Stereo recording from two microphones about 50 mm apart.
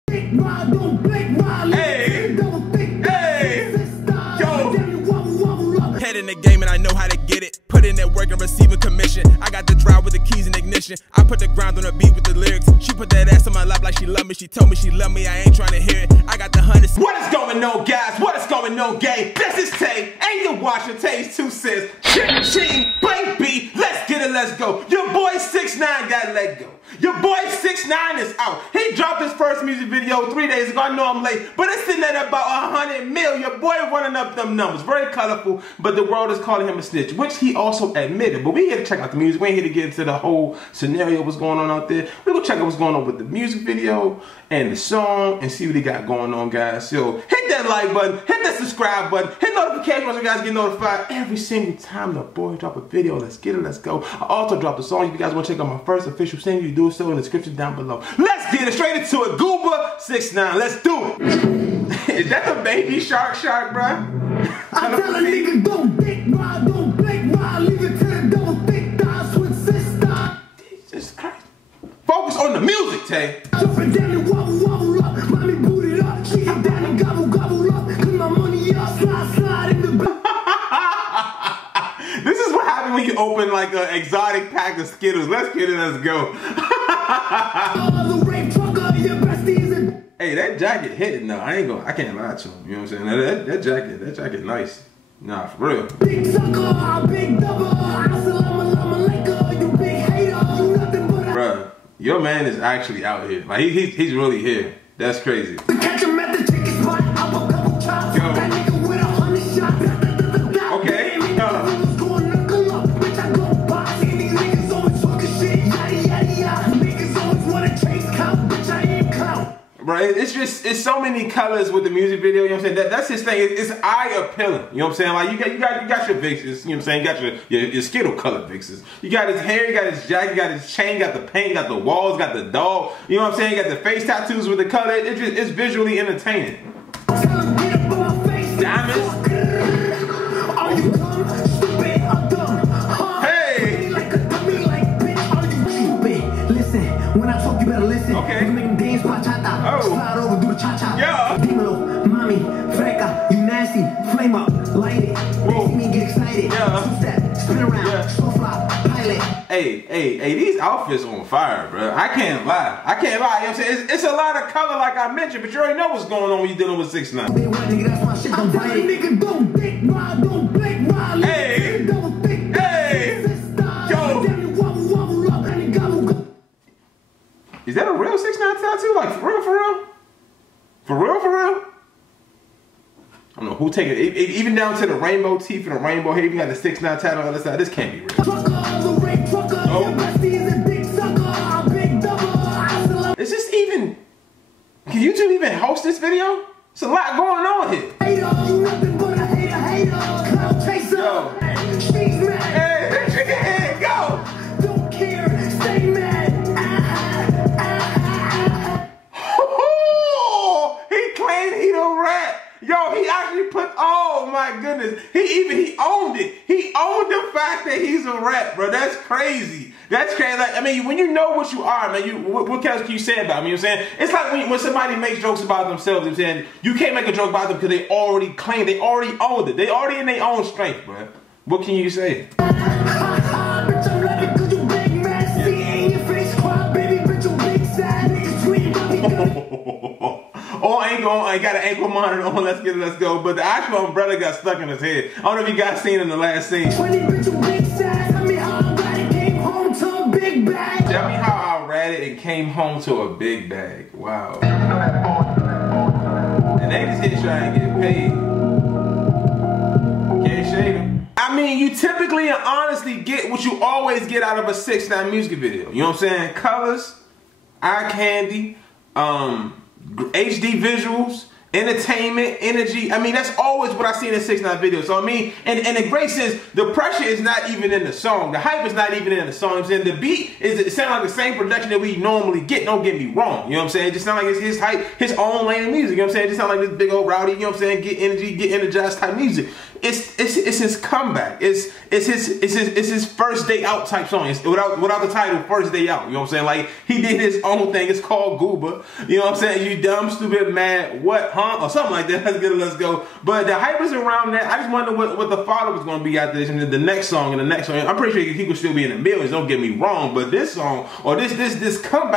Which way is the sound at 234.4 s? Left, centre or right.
Left.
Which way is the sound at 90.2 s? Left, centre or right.
Centre.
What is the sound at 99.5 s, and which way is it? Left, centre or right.
Music, left.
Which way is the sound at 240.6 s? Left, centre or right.
Centre.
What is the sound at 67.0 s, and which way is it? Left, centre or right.
Music, left.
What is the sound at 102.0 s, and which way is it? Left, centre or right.
A man's voice, centre.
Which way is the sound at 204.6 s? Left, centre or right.
Left.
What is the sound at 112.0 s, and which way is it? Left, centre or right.
Music, left.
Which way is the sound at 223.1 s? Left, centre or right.
Centre.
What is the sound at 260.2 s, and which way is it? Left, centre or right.
Speech, centre.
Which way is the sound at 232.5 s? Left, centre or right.
Left.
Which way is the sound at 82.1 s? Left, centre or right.
Centre.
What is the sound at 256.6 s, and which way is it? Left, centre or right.
A man's voice, centre.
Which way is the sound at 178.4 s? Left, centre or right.
Centre.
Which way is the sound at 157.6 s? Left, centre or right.
Left.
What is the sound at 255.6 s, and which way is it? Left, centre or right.
Organ, left.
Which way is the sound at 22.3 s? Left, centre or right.
Centre.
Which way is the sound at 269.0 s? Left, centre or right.
Centre.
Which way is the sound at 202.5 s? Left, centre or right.
Centre.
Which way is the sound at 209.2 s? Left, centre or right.
Centre.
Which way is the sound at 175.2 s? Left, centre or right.
Centre.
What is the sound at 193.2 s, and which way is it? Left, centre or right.
A man's voice, centre.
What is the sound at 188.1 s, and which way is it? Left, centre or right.
Music, centre.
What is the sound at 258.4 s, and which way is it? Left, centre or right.
Music, left.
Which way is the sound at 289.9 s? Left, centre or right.
Centre.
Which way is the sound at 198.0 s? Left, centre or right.
Left.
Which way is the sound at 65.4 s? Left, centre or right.
Left.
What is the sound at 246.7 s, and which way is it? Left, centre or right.
Speech, left.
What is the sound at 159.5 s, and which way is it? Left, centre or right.
A man's voice, centre.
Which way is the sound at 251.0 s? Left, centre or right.
Centre.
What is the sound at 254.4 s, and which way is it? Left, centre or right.
Speech, left.